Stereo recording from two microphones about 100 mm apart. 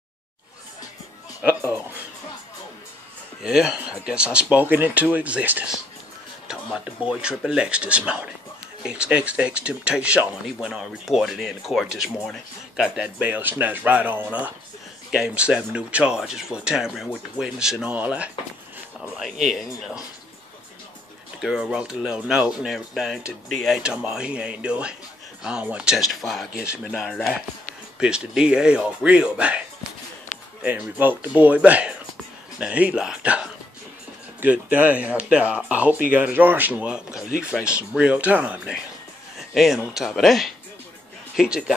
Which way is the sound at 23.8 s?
10° right (ahead or behind).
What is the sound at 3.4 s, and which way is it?
Speech, 5° right (ahead or behind).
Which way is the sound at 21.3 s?
5° right (ahead or behind).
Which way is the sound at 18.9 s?
Centre (ahead or behind).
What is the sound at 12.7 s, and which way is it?
Speech, 10° right (ahead or behind).